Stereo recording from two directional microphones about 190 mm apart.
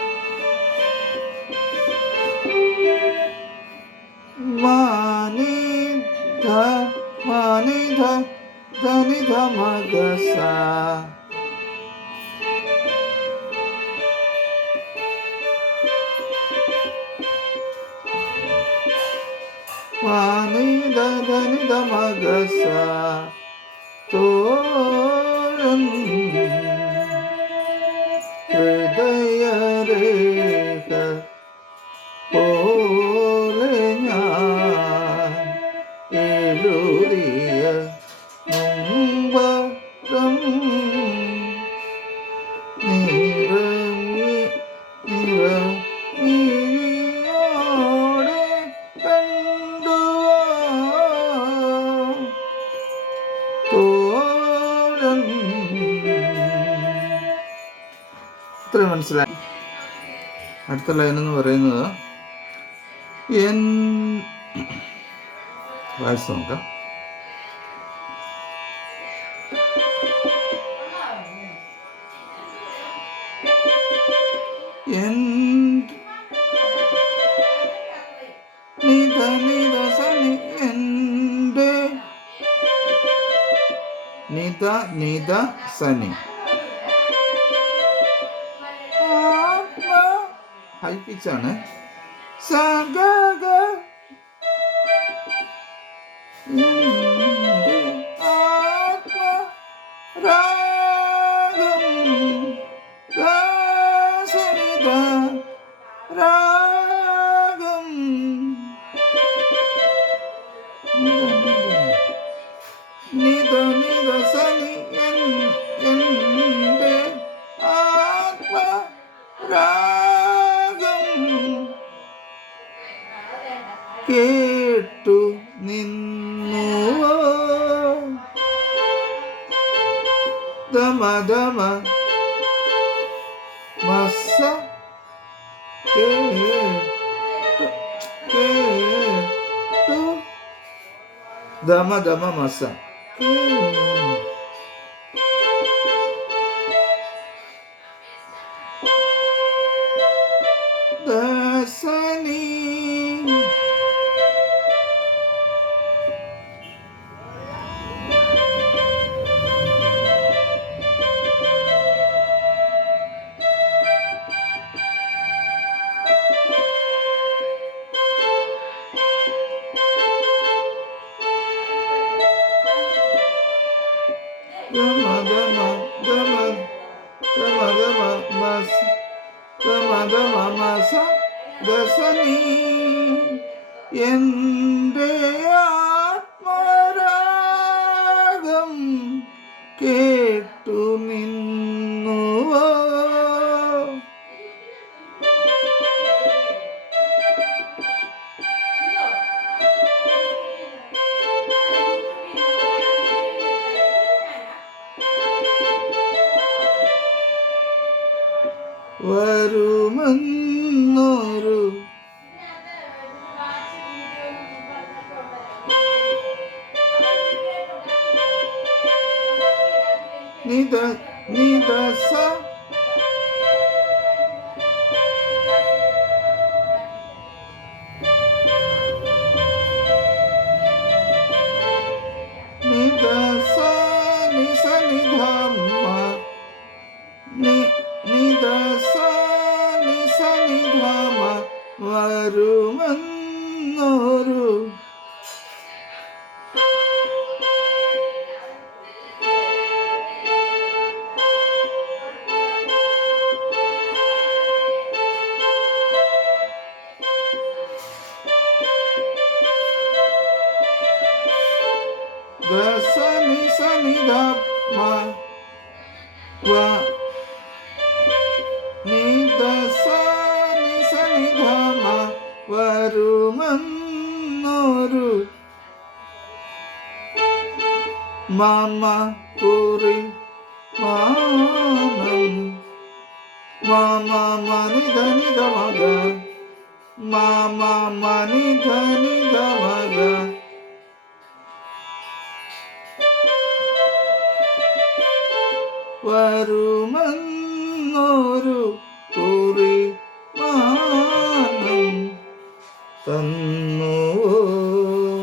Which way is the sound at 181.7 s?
25° left (ahead or behind).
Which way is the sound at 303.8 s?
30° left (ahead or behind).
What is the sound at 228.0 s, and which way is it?
Music, 30° right (ahead or behind).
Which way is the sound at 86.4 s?
30° right (ahead or behind).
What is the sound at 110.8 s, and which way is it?
Organ, 30° right (ahead or behind).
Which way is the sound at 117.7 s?
25° left (ahead or behind).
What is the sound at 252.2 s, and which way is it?
Accordion, 30° right (ahead or behind).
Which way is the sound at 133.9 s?
25° left (ahead or behind).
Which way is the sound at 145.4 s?
30° right (ahead or behind).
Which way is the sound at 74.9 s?
30° left (ahead or behind).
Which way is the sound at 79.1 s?
30° left (ahead or behind).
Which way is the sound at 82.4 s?
30° right (ahead or behind).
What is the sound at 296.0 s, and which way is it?
Music, 25° left (ahead or behind).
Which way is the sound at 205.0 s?
25° right (ahead or behind).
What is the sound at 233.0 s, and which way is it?
Music, 25° left (ahead or behind).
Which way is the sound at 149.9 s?
30° right (ahead or behind).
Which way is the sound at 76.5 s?
25° right (ahead or behind).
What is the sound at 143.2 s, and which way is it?
Organ, 25° right (ahead or behind).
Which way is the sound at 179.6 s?
25° left (ahead or behind).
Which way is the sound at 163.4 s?
30° right (ahead or behind).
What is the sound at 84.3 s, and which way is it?
Music, 25° left (ahead or behind).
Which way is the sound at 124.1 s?
30° left (ahead or behind).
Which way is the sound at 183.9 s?
30° left (ahead or behind).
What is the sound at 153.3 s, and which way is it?
Music, 30° right (ahead or behind).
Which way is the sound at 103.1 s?
25° left (ahead or behind).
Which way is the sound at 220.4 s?
25° left (ahead or behind).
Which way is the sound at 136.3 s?
30° right (ahead or behind).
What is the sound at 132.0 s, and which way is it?
Music, 25° right (ahead or behind).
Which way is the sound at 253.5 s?
25° right (ahead or behind).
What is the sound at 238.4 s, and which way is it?
Music, 25° left (ahead or behind).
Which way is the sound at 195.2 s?
30° right (ahead or behind).